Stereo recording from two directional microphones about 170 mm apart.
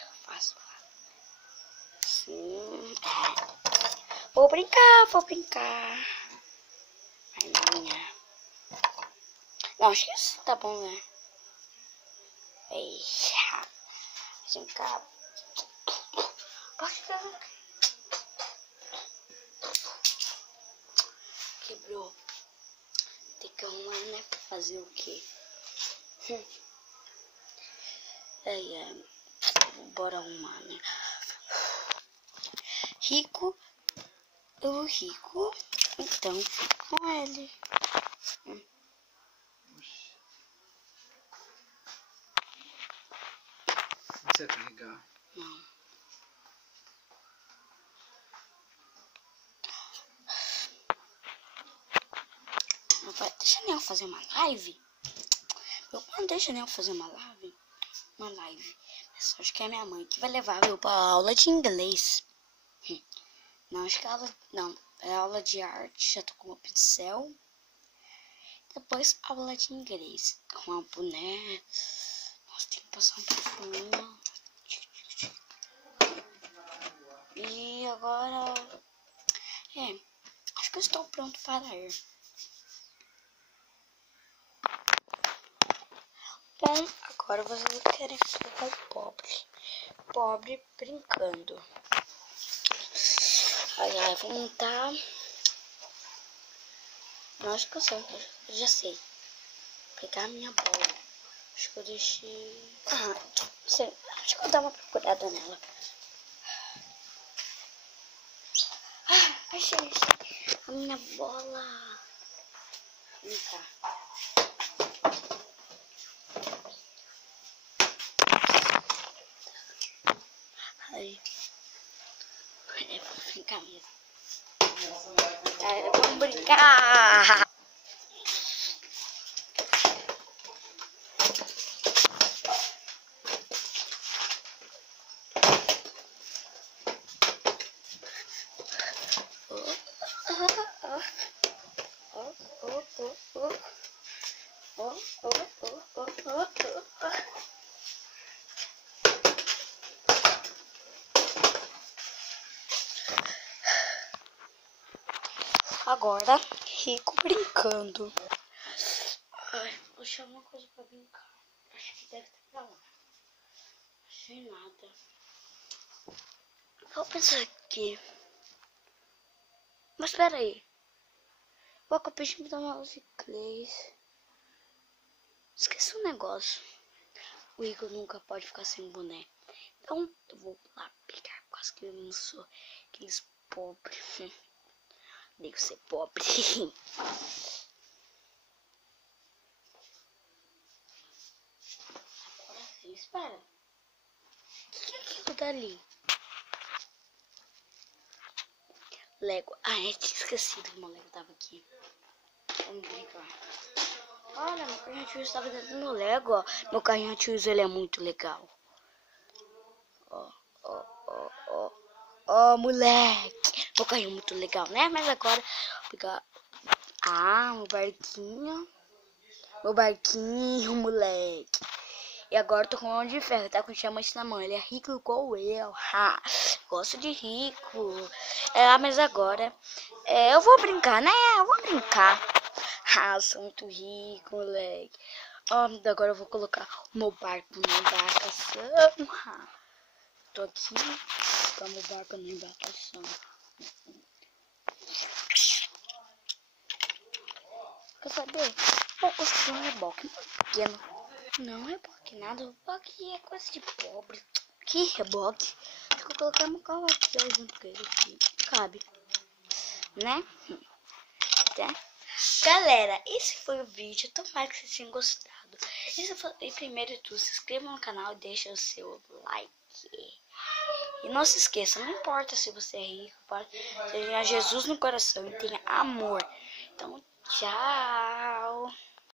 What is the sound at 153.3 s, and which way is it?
Wheeze, 5° left (ahead or behind).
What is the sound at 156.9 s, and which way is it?
Speech, 10° right (ahead or behind).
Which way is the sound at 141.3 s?
35° right (ahead or behind).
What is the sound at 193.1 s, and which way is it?
Speech, centre (ahead or behind).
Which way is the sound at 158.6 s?
10° left (ahead or behind).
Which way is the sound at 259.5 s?
5° right (ahead or behind).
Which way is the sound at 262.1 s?
Centre (ahead or behind).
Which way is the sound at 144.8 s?
20° right (ahead or behind).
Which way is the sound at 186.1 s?
Centre (ahead or behind).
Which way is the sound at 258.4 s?
30° right (ahead or behind).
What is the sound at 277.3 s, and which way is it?
Speech, 10° left (ahead or behind).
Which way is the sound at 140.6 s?
10° right (ahead or behind).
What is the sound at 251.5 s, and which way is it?
Speech, 5° left (ahead or behind).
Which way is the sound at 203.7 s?
25° right (ahead or behind).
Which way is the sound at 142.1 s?
15° right (ahead or behind).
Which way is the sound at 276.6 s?
Centre (ahead or behind).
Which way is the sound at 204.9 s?
5° right (ahead or behind).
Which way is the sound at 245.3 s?
45° left (ahead or behind).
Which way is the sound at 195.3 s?
10° left (ahead or behind).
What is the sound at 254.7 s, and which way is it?
Speech, 5° right (ahead or behind).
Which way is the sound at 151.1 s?
30° right (ahead or behind).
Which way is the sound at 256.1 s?
35° right (ahead or behind).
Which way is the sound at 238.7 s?
5° left (ahead or behind).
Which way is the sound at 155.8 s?
5° right (ahead or behind).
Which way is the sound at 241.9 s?
40° left (ahead or behind).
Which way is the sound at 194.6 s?
5° left (ahead or behind).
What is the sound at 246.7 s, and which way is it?
Typing, 15° left (ahead or behind).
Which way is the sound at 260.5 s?
5° right (ahead or behind).